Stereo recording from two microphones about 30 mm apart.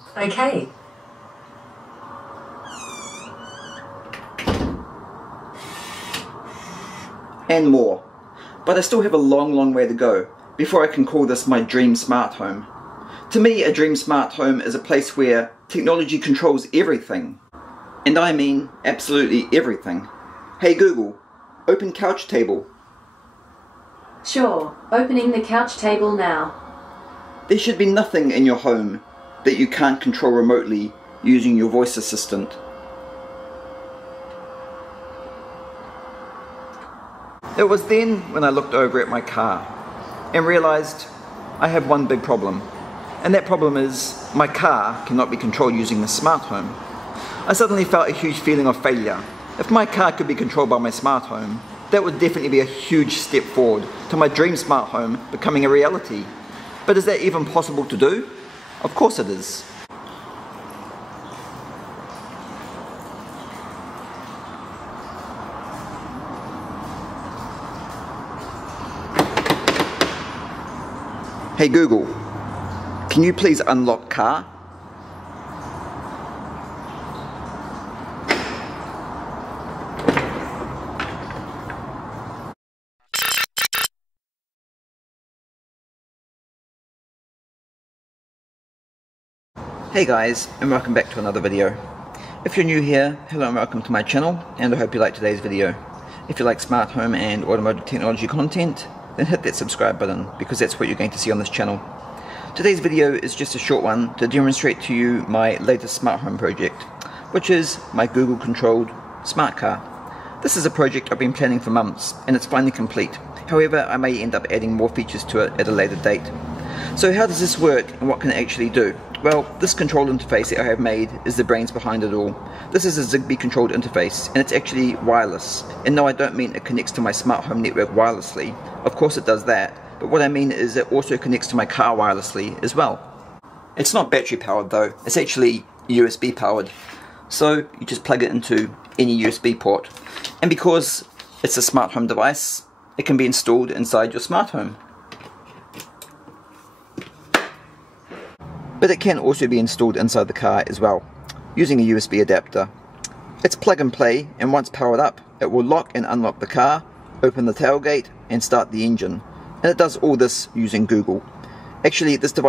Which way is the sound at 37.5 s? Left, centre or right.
Centre.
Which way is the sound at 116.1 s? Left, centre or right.
Centre.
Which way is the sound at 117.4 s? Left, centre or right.
Centre.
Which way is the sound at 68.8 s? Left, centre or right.
Centre.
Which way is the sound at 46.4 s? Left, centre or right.
Centre.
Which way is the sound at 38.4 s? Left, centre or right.
Centre.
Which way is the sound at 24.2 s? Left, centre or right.
Centre.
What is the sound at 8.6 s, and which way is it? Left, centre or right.
Speech, centre.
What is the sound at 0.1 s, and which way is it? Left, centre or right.
Speech, centre.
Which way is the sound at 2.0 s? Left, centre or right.
Centre.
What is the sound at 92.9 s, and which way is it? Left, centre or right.
Speech, centre.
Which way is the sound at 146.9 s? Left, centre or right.
Centre.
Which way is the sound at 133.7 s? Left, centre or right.
Centre.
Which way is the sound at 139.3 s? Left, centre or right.
Centre.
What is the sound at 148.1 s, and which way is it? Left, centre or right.
Speech, centre.